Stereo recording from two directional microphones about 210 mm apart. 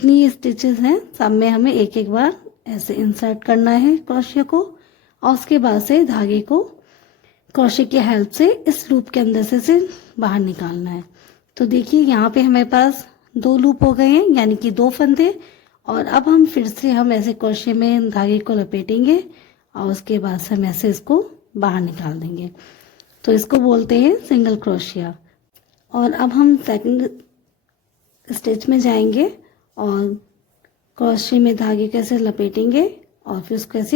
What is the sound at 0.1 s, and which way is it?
A woman's voice, 50° left (ahead or behind).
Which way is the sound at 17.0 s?
50° left (ahead or behind).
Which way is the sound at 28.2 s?
45° left (ahead or behind).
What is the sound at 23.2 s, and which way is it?
Speech, 50° left (ahead or behind).